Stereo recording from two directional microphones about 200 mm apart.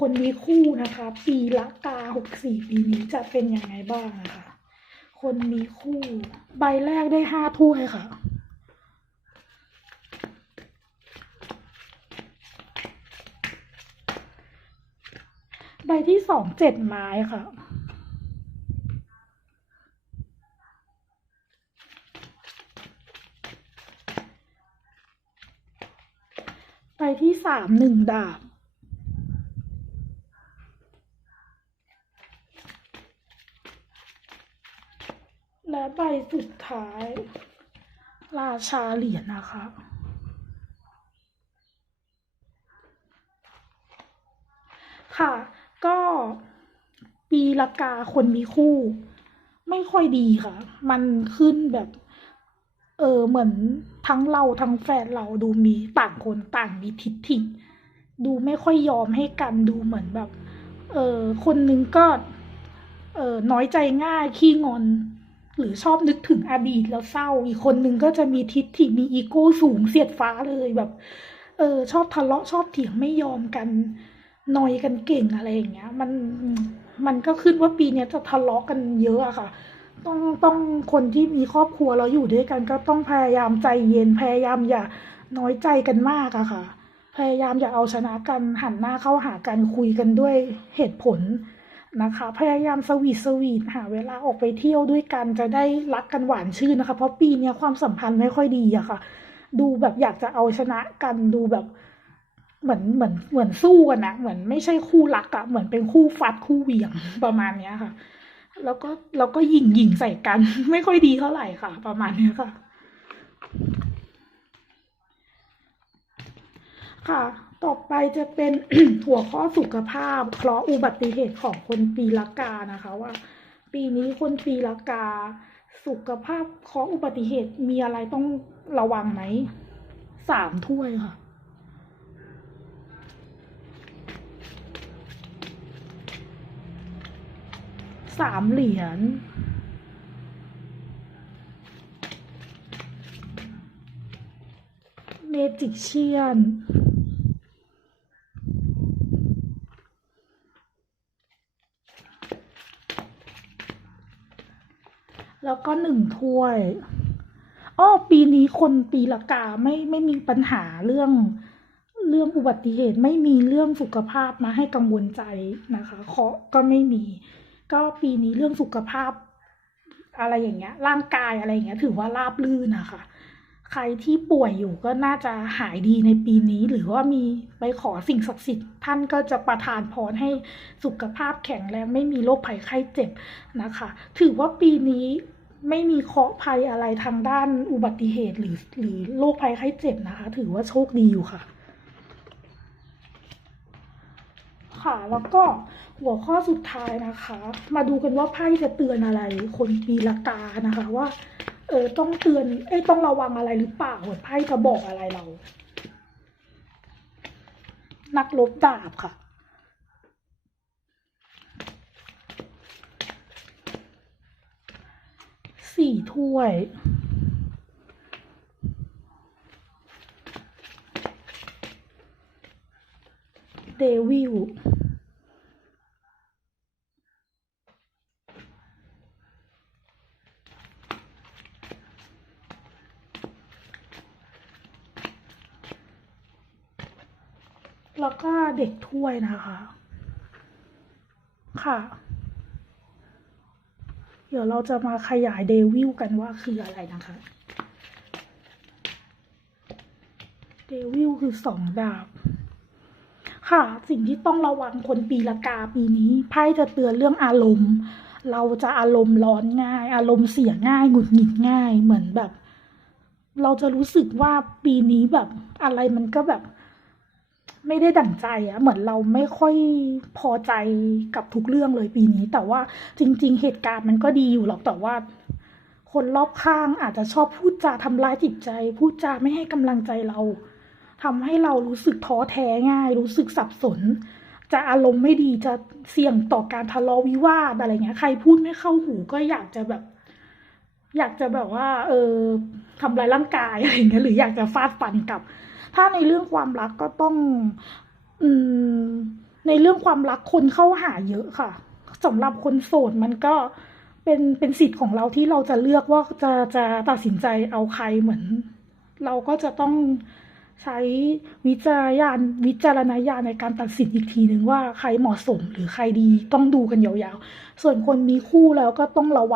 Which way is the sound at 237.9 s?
5° right (ahead or behind).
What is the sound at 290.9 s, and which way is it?
A woman's voice, 10° right (ahead or behind).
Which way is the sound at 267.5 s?
10° right (ahead or behind).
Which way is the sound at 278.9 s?
Centre (ahead or behind).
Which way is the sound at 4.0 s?
Centre (ahead or behind).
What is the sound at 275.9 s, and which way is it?
A woman's voice, 15° right (ahead or behind).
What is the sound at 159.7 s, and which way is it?
A woman's voice, 20° left (ahead or behind).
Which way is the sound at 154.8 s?
5° right (ahead or behind).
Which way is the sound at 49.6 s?
25° right (ahead or behind).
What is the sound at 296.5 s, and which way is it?
A woman's voice, 10° right (ahead or behind).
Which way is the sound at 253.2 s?
10° right (ahead or behind).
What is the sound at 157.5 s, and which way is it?
A woman's voice, 10° right (ahead or behind).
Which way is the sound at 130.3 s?
15° right (ahead or behind).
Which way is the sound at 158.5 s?
15° left (ahead or behind).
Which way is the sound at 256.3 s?
5° right (ahead or behind).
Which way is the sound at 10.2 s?
5° right (ahead or behind).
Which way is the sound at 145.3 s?
10° right (ahead or behind).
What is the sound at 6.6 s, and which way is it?
A woman's voice, 5° right (ahead or behind).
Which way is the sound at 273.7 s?
5° right (ahead or behind).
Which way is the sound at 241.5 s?
10° right (ahead or behind).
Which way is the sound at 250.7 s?
5° right (ahead or behind).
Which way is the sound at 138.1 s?
5° right (ahead or behind).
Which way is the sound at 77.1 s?
Centre (ahead or behind).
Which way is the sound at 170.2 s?
10° right (ahead or behind).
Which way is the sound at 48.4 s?
Centre (ahead or behind).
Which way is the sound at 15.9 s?
5° right (ahead or behind).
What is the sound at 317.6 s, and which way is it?
A woman's voice, 10° right (ahead or behind).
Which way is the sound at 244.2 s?
15° right (ahead or behind).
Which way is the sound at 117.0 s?
15° left (ahead or behind).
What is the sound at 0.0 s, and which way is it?
Speech, 5° left (ahead or behind).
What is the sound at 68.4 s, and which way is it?
A woman's voice, 5° right (ahead or behind).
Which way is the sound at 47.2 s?
5° left (ahead or behind).